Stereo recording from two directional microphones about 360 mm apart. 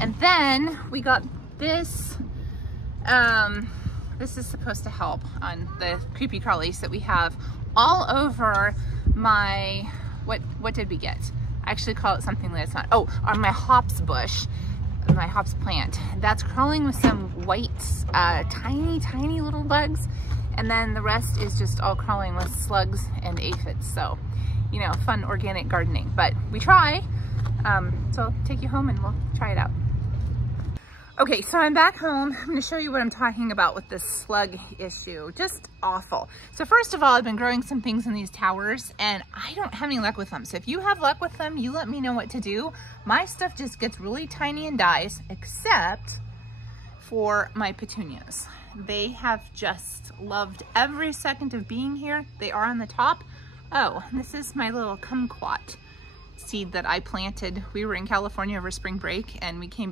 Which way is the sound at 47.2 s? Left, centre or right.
Centre.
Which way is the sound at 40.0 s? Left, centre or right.
Centre.